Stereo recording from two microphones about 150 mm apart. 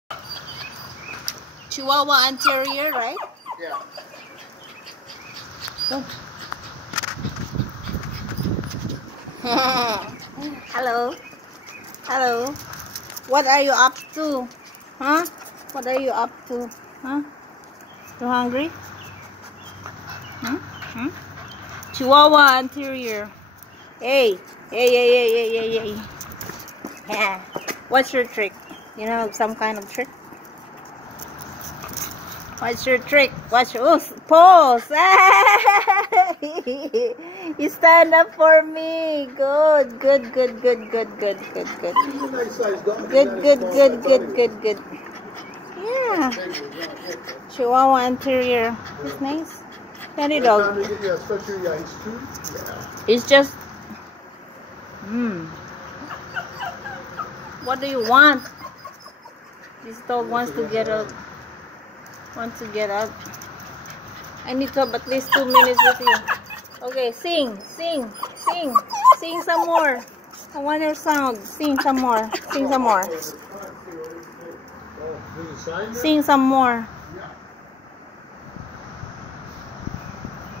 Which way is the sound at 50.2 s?
45° left (ahead or behind).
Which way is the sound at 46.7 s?
50° left (ahead or behind).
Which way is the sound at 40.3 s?
35° left (ahead or behind).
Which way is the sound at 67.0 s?
45° left (ahead or behind).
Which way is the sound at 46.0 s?
40° left (ahead or behind).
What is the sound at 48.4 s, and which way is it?
Speech, 45° left (ahead or behind).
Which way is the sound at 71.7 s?
10° right (ahead or behind).